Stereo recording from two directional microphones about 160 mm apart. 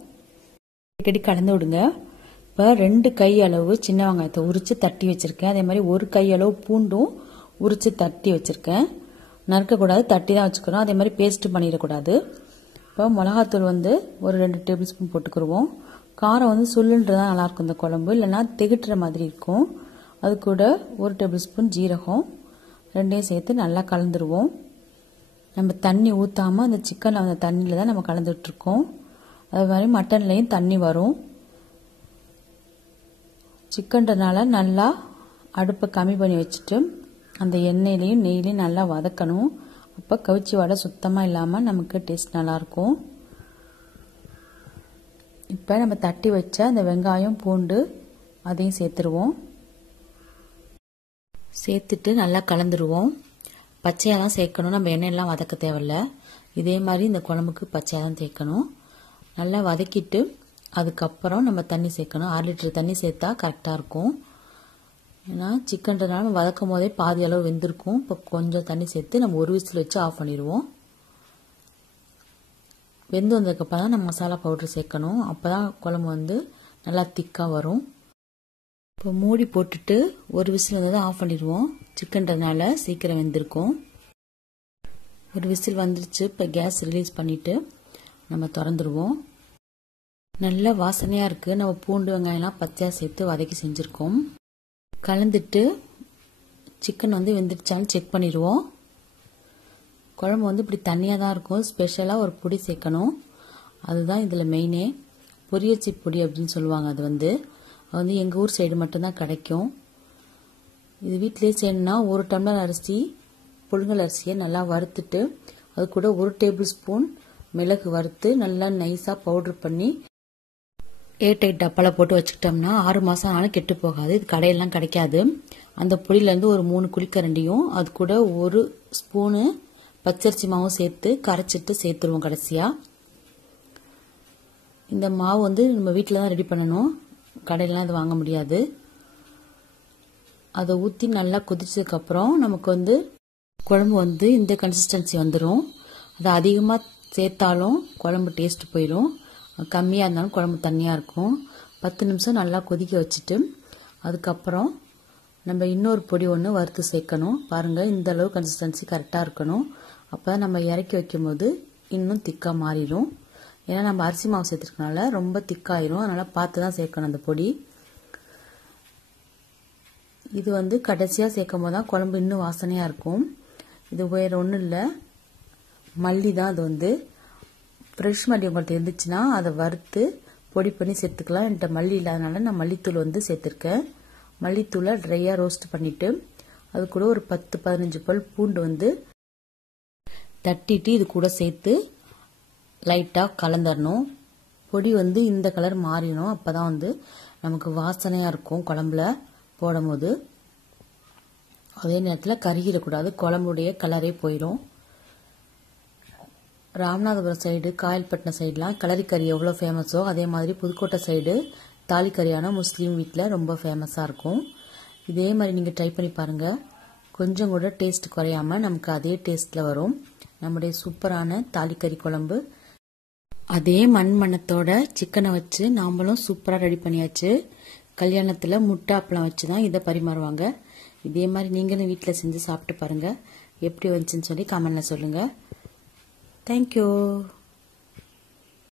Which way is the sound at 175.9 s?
25° left (ahead or behind).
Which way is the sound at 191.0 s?
45° left (ahead or behind).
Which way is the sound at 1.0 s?
50° left (ahead or behind).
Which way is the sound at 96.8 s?
40° left (ahead or behind).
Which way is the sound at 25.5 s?
25° left (ahead or behind).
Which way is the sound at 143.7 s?
55° left (ahead or behind).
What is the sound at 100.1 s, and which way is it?
Speech, 30° left (ahead or behind).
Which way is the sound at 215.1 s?
25° left (ahead or behind).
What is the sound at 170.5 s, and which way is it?
Speech, 25° left (ahead or behind).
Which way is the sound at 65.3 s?
30° left (ahead or behind).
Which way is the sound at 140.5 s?
30° left (ahead or behind).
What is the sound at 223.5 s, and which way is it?
A woman's voice, 60° left (ahead or behind).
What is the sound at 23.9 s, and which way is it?
A woman's voice, 25° left (ahead or behind).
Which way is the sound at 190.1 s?
50° left (ahead or behind).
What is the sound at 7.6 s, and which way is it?
A woman's voice, 30° left (ahead or behind).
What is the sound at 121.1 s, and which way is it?
A woman's voice, 60° left (ahead or behind).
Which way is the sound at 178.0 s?
20° left (ahead or behind).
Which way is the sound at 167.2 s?
25° left (ahead or behind).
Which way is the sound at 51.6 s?
55° left (ahead or behind).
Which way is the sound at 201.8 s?
30° left (ahead or behind).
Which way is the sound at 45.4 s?
20° left (ahead or behind).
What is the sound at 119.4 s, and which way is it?
Speech, 20° left (ahead or behind).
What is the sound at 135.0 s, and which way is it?
A woman's voice, 30° left (ahead or behind).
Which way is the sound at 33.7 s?
30° left (ahead or behind).